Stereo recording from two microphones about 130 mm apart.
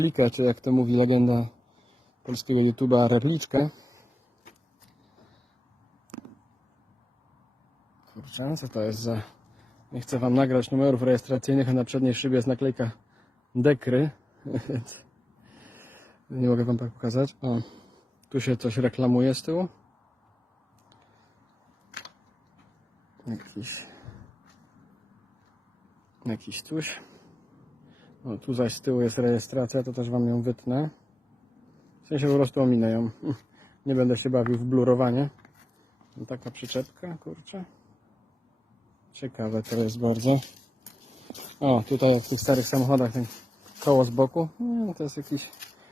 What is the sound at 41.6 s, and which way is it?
Speech, 50° right (ahead or behind).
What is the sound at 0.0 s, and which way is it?
Speech, 25° right (ahead or behind).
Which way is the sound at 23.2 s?
20° right (ahead or behind).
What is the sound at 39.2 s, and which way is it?
Speech, 15° right (ahead or behind).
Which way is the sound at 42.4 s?
25° right (ahead or behind).